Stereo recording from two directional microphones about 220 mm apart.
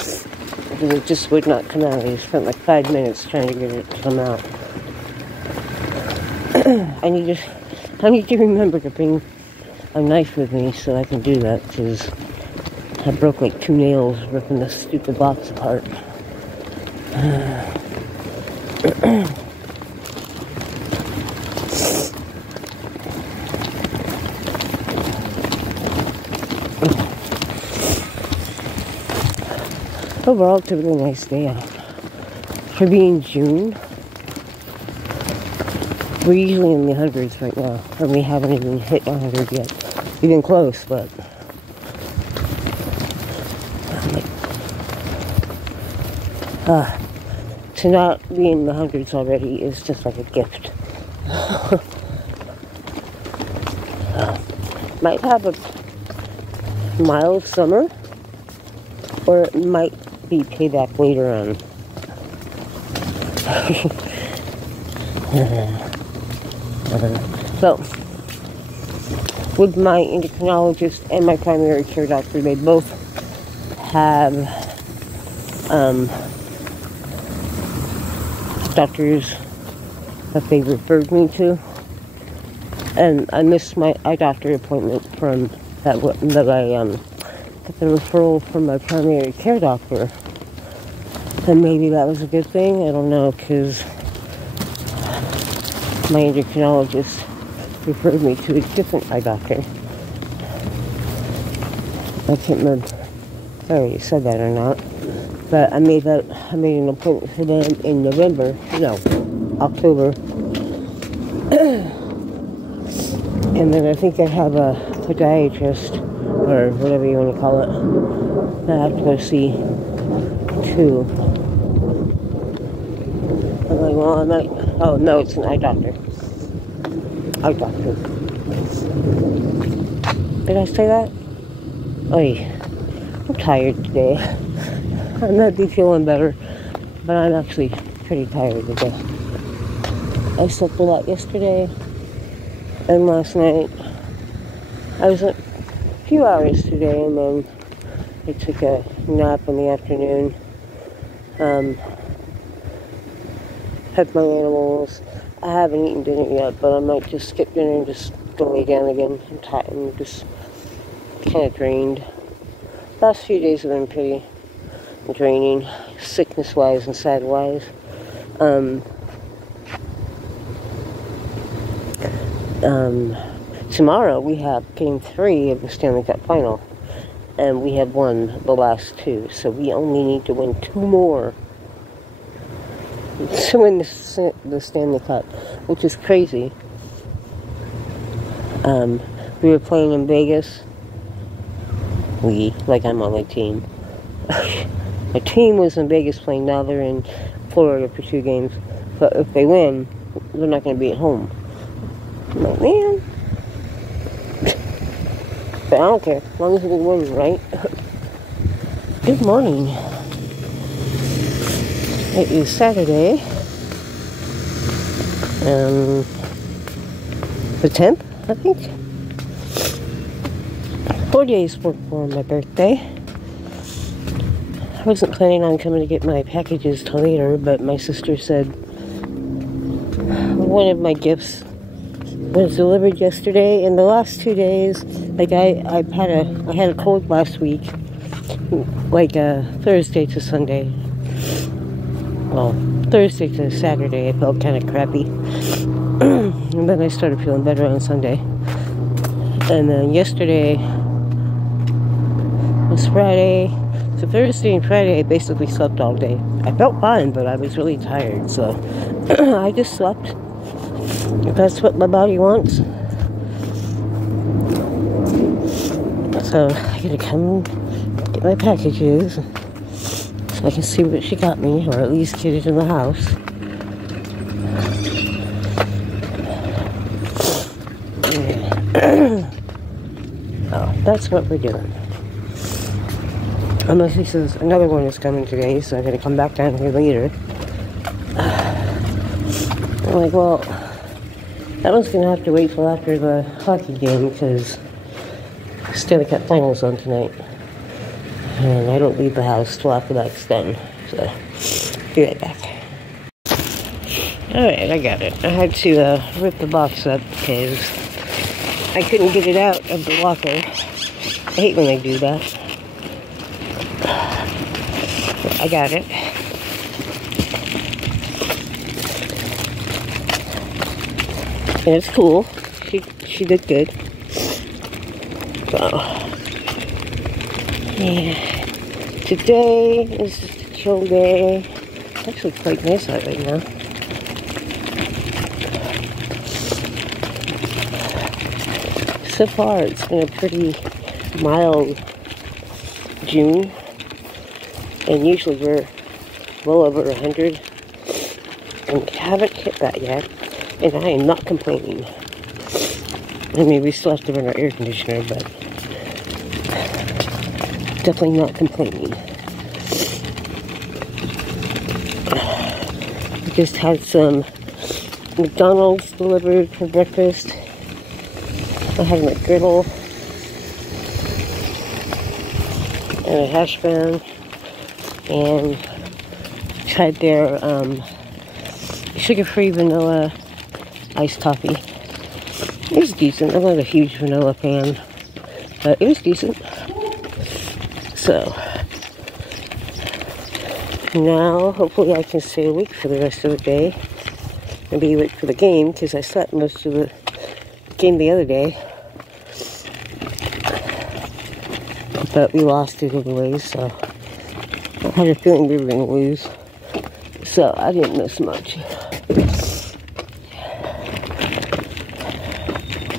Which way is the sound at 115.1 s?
5° right (ahead or behind).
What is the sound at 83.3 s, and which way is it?
Speech, 5° right (ahead or behind).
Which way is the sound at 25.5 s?
25° left (ahead or behind).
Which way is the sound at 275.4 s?
Centre (ahead or behind).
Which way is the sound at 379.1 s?
5° right (ahead or behind).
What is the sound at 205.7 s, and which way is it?
Speech, 10° right (ahead or behind).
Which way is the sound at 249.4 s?
Centre (ahead or behind).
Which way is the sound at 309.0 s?
35° left (ahead or behind).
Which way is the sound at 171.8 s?
10° right (ahead or behind).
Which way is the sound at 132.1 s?
5° right (ahead or behind).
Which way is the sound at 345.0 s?
5° right (ahead or behind).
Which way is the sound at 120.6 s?
10° right (ahead or behind).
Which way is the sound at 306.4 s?
5° left (ahead or behind).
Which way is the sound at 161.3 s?
5° right (ahead or behind).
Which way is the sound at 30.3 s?
5° right (ahead or behind).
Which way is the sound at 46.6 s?
10° right (ahead or behind).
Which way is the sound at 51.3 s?
20° right (ahead or behind).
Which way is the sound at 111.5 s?
20° right (ahead or behind).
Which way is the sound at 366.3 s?
5° right (ahead or behind).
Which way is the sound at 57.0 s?
10° right (ahead or behind).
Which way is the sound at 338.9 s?
5° left (ahead or behind).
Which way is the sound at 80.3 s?
10° right (ahead or behind).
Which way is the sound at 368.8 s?
5° right (ahead or behind).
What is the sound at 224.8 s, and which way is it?
Speech, centre (ahead or behind).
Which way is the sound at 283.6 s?
5° left (ahead or behind).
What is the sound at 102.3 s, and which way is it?
Speech, 15° right (ahead or behind).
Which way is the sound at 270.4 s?
Centre (ahead or behind).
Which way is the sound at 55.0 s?
5° right (ahead or behind).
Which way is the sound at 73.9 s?
5° right (ahead or behind).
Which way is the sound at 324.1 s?
15° right (ahead or behind).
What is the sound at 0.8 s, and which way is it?
Speech, 5° right (ahead or behind).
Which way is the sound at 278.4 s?
Centre (ahead or behind).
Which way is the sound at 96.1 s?
5° right (ahead or behind).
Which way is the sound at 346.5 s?
10° left (ahead or behind).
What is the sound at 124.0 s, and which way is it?
Speech, 5° left (ahead or behind).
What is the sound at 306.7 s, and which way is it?
Speech, 5° right (ahead or behind).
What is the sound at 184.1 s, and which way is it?
Speech, 15° right (ahead or behind).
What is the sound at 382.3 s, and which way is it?
Speech, 5° right (ahead or behind).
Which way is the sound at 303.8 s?
5° right (ahead or behind).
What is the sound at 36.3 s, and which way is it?
Speech, 5° right (ahead or behind).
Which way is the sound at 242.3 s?
Centre (ahead or behind).